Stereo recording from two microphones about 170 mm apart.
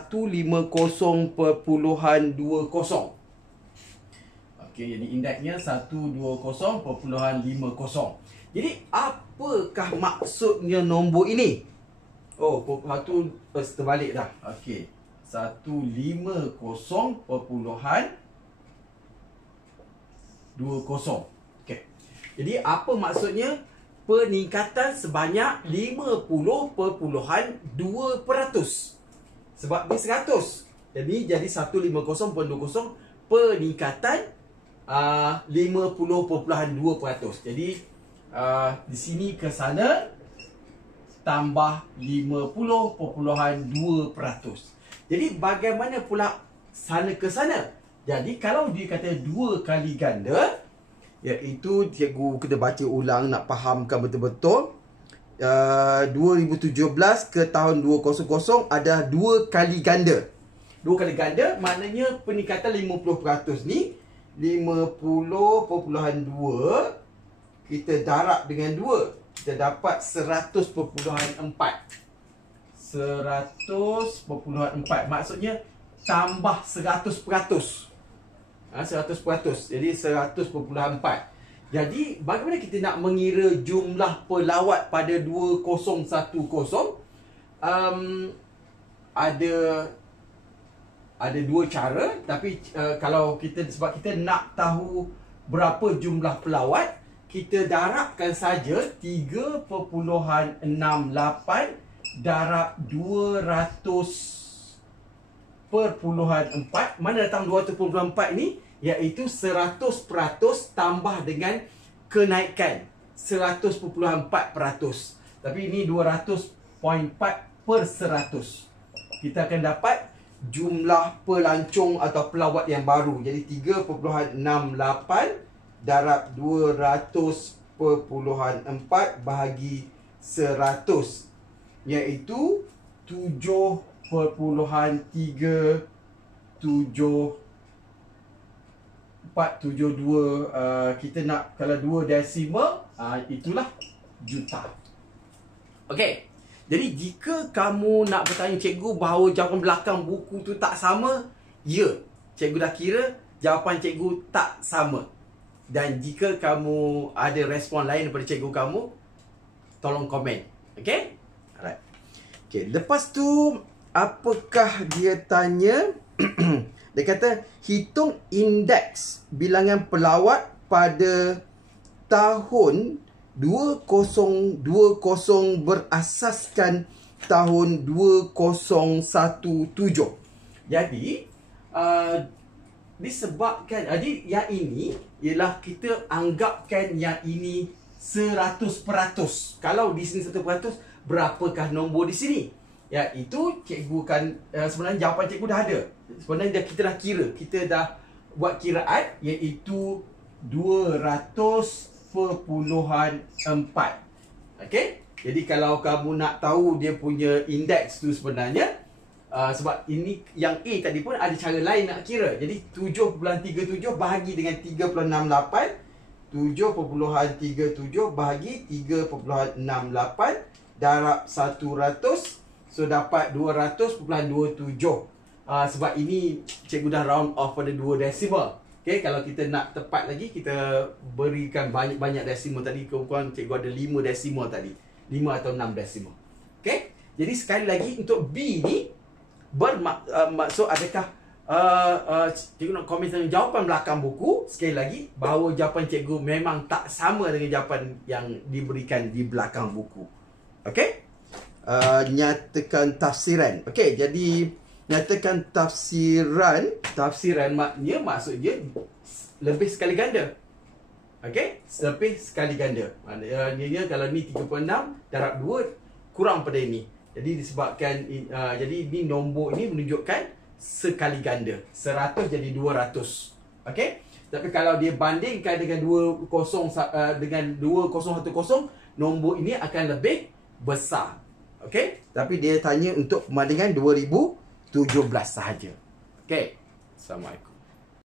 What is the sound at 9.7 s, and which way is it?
Speech, 15° right (ahead or behind).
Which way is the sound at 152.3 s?
5° right (ahead or behind).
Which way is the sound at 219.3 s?
Centre (ahead or behind).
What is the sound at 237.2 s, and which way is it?
Mantra, 20° right (ahead or behind).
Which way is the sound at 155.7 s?
15° right (ahead or behind).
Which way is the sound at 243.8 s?
10° right (ahead or behind).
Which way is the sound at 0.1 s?
5° right (ahead or behind).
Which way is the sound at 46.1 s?
5° right (ahead or behind).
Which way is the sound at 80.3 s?
Centre (ahead or behind).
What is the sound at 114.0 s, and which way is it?
Speech, 10° right (ahead or behind).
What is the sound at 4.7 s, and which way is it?
Speech, 5° left (ahead or behind).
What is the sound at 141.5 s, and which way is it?
Speech, 10° left (ahead or behind).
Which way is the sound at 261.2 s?
5° right (ahead or behind).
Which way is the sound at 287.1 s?
5° right (ahead or behind).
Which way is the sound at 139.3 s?
15° left (ahead or behind).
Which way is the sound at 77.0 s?
10° right (ahead or behind).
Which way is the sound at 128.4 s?
5° right (ahead or behind).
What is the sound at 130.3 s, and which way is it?
Speech, 5° right (ahead or behind).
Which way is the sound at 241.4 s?
10° right (ahead or behind).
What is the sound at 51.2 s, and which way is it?
Speech, 20° right (ahead or behind).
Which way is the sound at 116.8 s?
10° left (ahead or behind).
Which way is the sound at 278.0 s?
25° right (ahead or behind).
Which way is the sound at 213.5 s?
Centre (ahead or behind).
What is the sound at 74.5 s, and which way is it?
Speech, 10° left (ahead or behind).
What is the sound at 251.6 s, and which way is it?
Speech, 25° right (ahead or behind).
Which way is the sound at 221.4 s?
5° right (ahead or behind).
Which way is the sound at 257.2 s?
Centre (ahead or behind).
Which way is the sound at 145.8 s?
10° right (ahead or behind).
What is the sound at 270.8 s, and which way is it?
Speech, 5° right (ahead or behind).